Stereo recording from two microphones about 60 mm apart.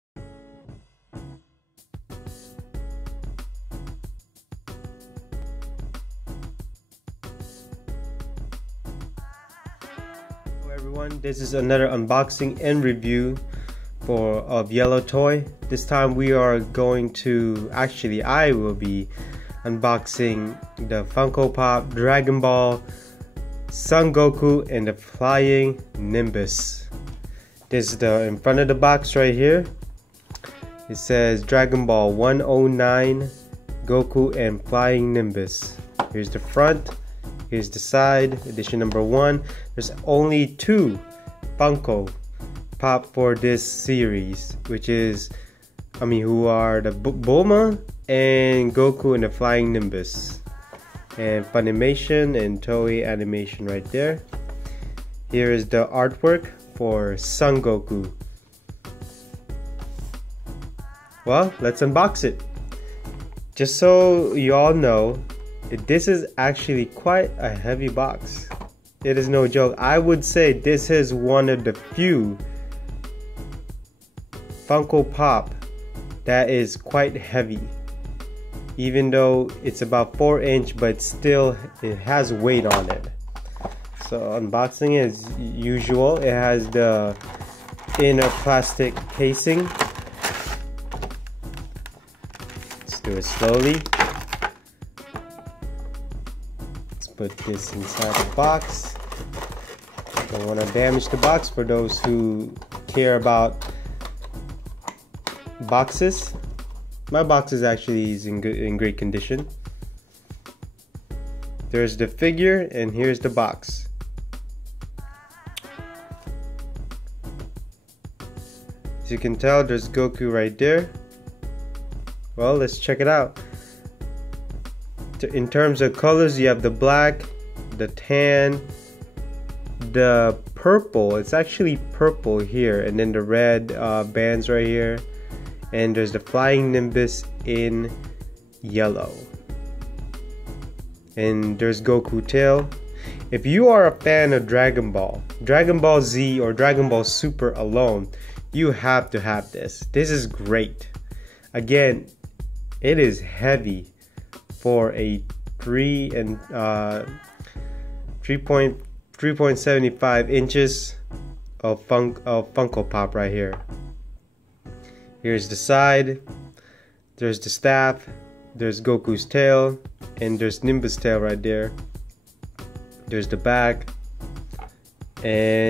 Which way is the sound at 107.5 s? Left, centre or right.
Left.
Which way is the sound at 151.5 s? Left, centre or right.
Left.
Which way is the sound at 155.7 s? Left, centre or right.
Left.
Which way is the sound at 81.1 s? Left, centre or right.
Left.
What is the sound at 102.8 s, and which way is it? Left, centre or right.
Music, left.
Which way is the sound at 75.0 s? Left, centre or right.
Left.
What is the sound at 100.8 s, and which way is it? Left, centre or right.
Speech, left.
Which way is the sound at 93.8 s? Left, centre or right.
Centre.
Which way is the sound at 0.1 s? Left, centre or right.
Left.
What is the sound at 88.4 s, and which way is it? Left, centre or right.
Speech, left.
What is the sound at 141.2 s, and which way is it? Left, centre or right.
Speech, centre.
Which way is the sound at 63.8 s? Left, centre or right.
Centre.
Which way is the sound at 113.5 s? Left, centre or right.
Centre.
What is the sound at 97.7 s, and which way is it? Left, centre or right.
Speech, left.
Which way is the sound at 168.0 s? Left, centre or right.
Left.